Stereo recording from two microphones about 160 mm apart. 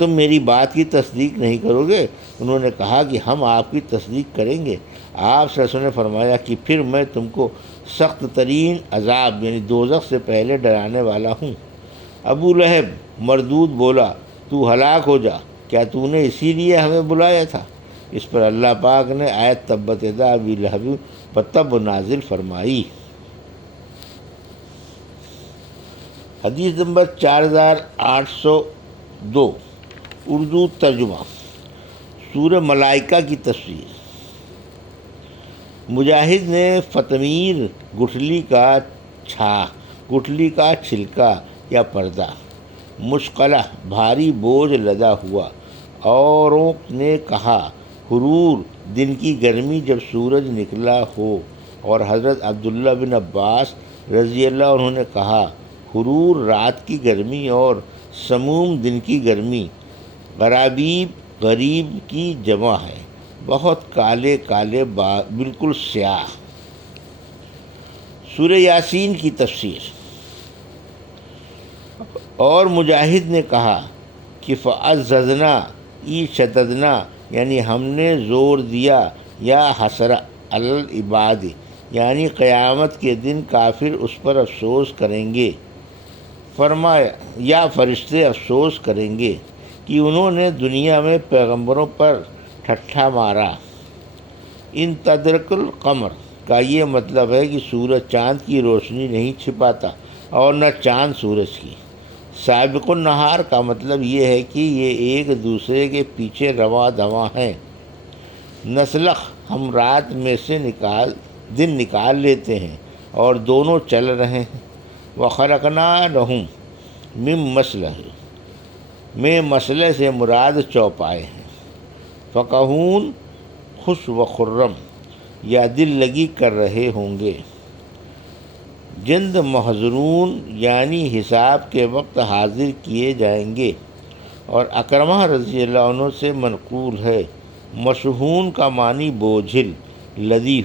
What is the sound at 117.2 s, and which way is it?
Speech, 45° right (ahead or behind).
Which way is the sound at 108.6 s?
45° right (ahead or behind).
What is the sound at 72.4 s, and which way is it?
A man's voice, 40° right (ahead or behind).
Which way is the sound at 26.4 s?
40° right (ahead or behind).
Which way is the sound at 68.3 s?
45° right (ahead or behind).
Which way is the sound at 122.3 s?
45° right (ahead or behind).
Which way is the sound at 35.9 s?
45° right (ahead or behind).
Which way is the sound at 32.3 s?
45° right (ahead or behind).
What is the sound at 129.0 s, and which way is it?
Speech, 45° right (ahead or behind).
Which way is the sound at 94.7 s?
45° right (ahead or behind).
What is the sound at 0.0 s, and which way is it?
Speech, 45° right (ahead or behind).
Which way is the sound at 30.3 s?
40° right (ahead or behind).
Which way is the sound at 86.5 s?
40° right (ahead or behind).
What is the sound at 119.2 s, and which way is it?
Speech, 45° right (ahead or behind).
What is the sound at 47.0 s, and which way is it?
Speech, 45° right (ahead or behind).